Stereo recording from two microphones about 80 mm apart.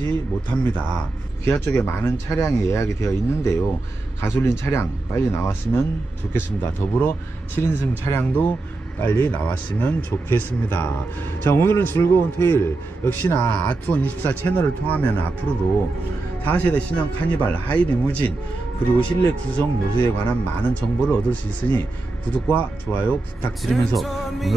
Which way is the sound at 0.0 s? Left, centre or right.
Left.